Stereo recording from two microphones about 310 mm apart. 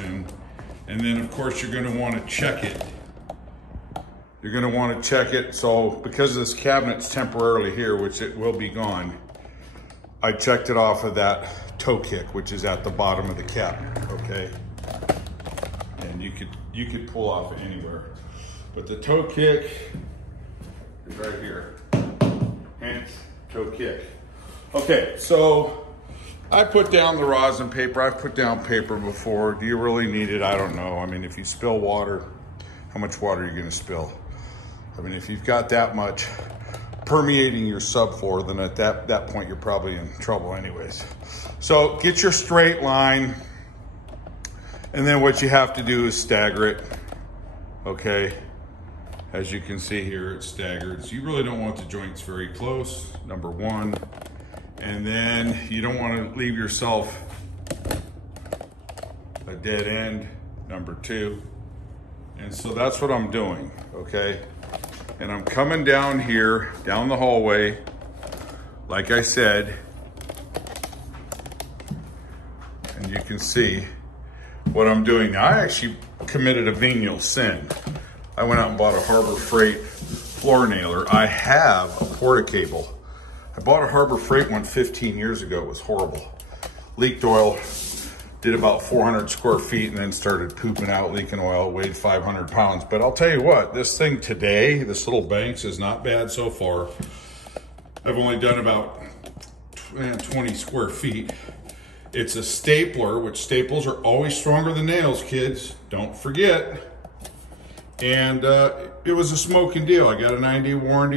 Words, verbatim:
And then of course you're gonna wanna check it. You're gonna wanna check it. So because this cabinet's temporarily here, which it will be gone, I checked it off of that toe kick, which is at the bottom of the cabinet, okay? And you could, you could pull off anywhere. But the toe kick is right here, hence toe kick. Okay, so I put down the rosin paper. I've put down paper before. Do you really need it? I don't know. I mean, if you spill water, how much water are you gonna spill? I mean, if you've got that much permeating your subfloor, then at that, that point, you're probably in trouble anyways. So get your straight line. And then what you have to do is stagger it, okay? As you can see here, it's staggered. So you really don't want the joints very close, number one. And then you don't want to leave yourself a dead end, number two. And so that's what I'm doing, okay? And I'm coming down here, down the hallway, like I said, and you can see what I'm doing. Now, I actually committed a venial sin. I went out and bought a Harbor Freight floor nailer. I have a Porta-Cable. I bought a Harbor Freight one fifteen years ago. It was horrible. Leaked oil, did about four hundred square feet and then started pooping out, leaking oil, weighed five hundred pounds. But I'll tell you what, this thing today, this little Banks, is not bad so far. I've only done about twenty square feet. It's a stapler, which staples are always stronger than nails, kids. Don't forget. And uh, it was a smoking deal. I got a nine day warranty.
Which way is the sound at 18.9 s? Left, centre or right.
Right.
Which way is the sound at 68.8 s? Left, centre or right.
Centre.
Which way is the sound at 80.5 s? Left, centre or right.
Centre.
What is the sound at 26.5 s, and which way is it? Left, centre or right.
A man's voice, right.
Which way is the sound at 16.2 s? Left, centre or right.
Centre.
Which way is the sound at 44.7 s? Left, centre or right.
Centre.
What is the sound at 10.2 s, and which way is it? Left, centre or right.
Speech, centre.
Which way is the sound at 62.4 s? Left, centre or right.
Centre.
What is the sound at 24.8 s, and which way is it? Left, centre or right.
Speech, centre.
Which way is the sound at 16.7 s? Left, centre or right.
Centre.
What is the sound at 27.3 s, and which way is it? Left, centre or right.
Speech, centre.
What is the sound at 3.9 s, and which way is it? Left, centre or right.
Speech, centre.